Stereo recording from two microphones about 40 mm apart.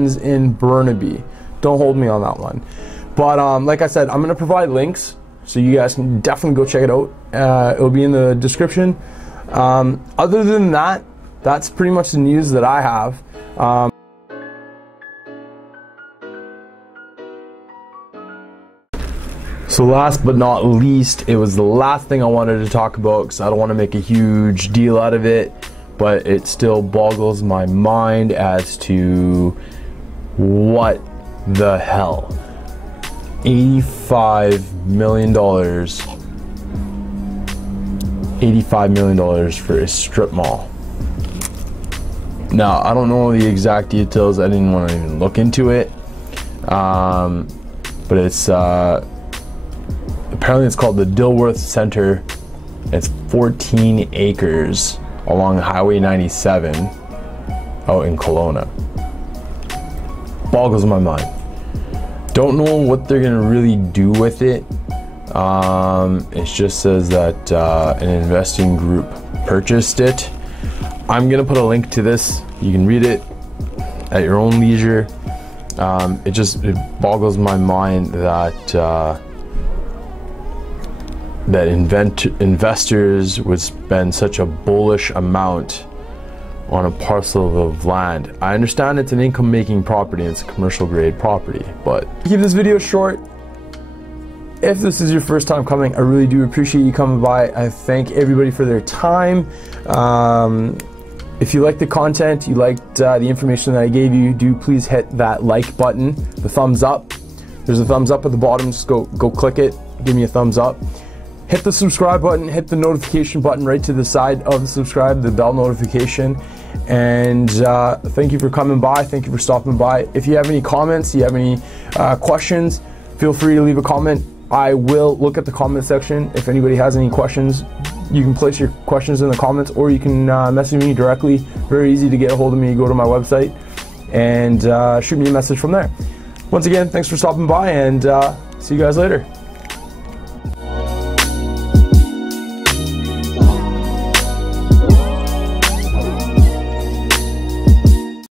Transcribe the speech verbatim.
in Burnaby. Don't hold me on that one. But um, like I said, I'm going to provide links, so you guys can definitely go check it out. Uh, it'll be in the description. Um, other than that, that's pretty much the news that I have. Um, so last but not least, it was the last thing I wanted to talk about because I don't want to make a huge deal out of it, but it still boggles my mind as to what the hell. eighty-five million dollars. eighty-five million dollars for a strip mall. Now, I don't know the exact details. I didn't want to even look into it. Um, but it's, uh, apparently it's called the Dilworth Center. It's fourteen acres along Highway ninety-seven out in Kelowna. Boggles my mind. Don't know what they're gonna really do with it. Um, it just says that uh, an investing group purchased it. I'm gonna put a link to this. You can read it at your own leisure. Um, it just it boggles my mind that uh, that invent investors would spend such a bullish amount on a parcel of land. I understand it's an income-making property and it's a commercial grade property, but keep this video short. If this is your first time coming, I really do appreciate you coming by. I thank everybody for their time. Um, if you liked the content, you liked uh, the information that I gave you, do please hit that like button, the thumbs up. There's a thumbs up at the bottom, just go, go click it, give me a thumbs up. Hit the subscribe button, hit the notification button right to the side of the subscribe, the bell notification. And uh, thank you for coming by, thank you for stopping by. If you have any comments, you have any uh, questions, feel free to leave a comment. I will look at the comment section. If anybody has any questions, you can place your questions in the comments, or you can uh, message me directly. Very easy to get a hold of me. Go to my website and uh, shoot me a message from there. Once again, thanks for stopping by, and uh, see you guys later.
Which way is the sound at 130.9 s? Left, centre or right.
Centre.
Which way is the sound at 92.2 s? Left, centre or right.
Right.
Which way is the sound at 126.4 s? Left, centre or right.
Centre.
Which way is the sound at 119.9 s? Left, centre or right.
Centre.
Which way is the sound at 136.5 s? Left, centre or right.
Centre.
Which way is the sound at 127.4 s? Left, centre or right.
Centre.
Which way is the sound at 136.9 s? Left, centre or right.
Right.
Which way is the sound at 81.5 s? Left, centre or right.
Centre.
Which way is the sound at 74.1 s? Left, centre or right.
Centre.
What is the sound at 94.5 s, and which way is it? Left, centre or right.
Speech, right.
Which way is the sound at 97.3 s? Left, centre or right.
Right.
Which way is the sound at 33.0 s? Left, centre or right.
Centre.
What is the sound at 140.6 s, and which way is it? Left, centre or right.
Music, centre.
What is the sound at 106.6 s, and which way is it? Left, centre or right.
Speech, right.